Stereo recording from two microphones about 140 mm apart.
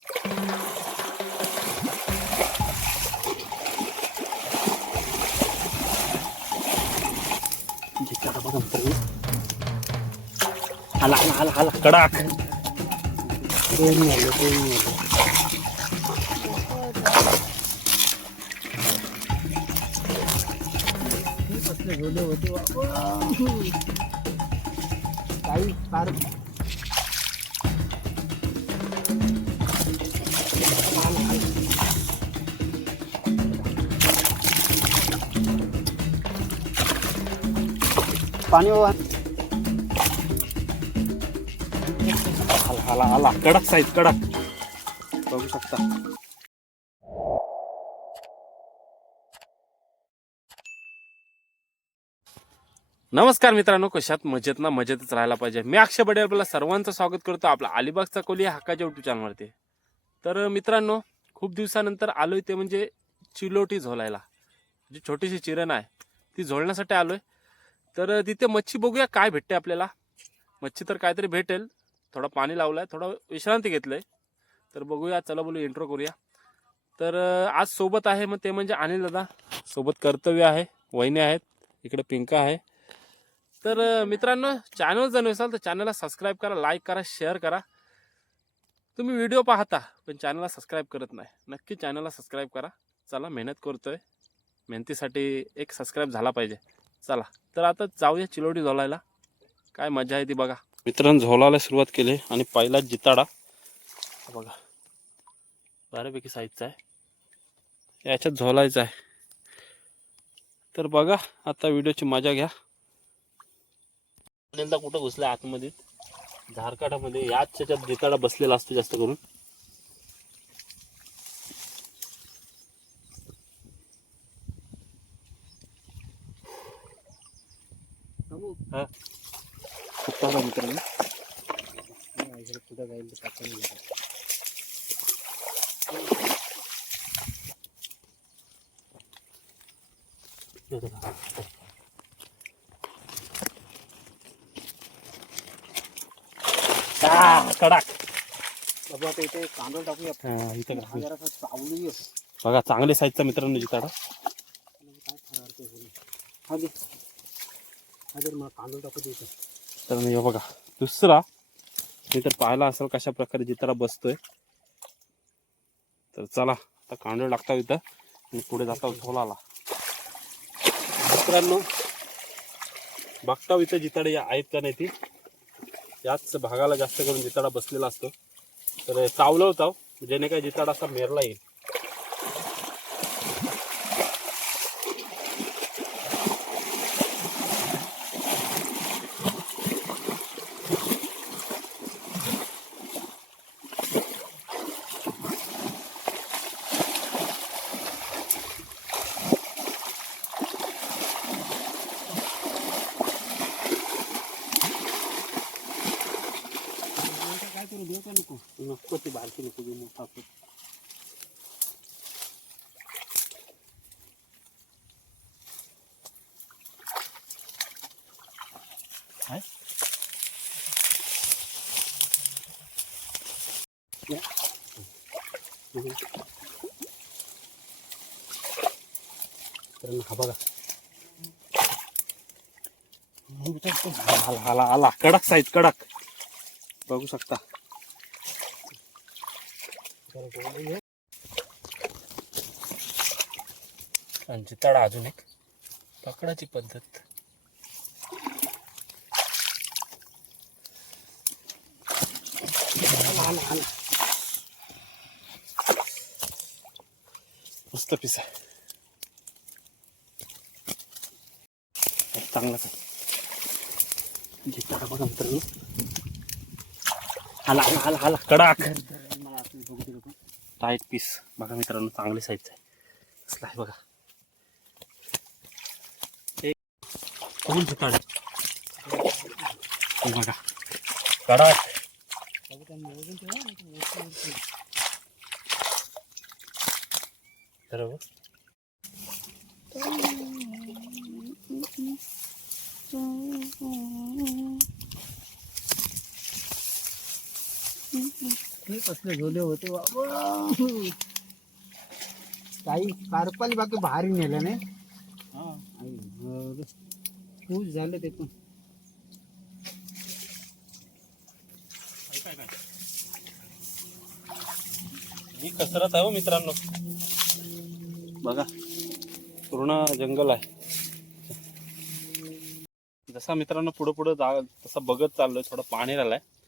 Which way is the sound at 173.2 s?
5° right (ahead or behind).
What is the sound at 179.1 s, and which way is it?
Speech, 10° right (ahead or behind).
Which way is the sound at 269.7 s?
85° right.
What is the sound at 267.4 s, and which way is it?
Speech, 5° left (ahead or behind).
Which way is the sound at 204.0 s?
10° left (ahead or behind).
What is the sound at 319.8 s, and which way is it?
Speech, 25° right (ahead or behind).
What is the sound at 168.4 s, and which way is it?
Speech, 20° left (ahead or behind).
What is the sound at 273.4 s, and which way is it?
Speech, 30° right (ahead or behind).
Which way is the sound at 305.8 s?
40° left (ahead or behind).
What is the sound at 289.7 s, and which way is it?
Splash, 35° right (ahead or behind).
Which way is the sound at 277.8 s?
15° right (ahead or behind).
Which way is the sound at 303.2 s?
10° left (ahead or behind).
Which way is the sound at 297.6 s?
Centre (ahead or behind).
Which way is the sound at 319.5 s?
10° right (ahead or behind).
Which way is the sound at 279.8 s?
25° right (ahead or behind).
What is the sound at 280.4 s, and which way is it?
Trickle, 10° right (ahead or behind).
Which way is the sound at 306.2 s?
35° left (ahead or behind).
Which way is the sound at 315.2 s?
20° right (ahead or behind).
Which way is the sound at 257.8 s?
70° right (ahead or behind).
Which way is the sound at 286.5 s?
Centre (ahead or behind).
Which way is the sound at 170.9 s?
20° right (ahead or behind).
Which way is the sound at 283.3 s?
30° right (ahead or behind).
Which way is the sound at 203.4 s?
5° right (ahead or behind).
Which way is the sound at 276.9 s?
15° left (ahead or behind).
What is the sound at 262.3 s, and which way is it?
Speech, 30° left (ahead or behind).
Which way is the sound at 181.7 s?
10° right (ahead or behind).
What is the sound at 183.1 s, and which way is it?
Splash, 5° right (ahead or behind).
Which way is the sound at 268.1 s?
15° left (ahead or behind).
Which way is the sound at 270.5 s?
20° right (ahead or behind).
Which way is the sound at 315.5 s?
Centre (ahead or behind).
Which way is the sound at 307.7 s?
60° left (ahead or behind).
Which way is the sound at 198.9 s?
15° right (ahead or behind).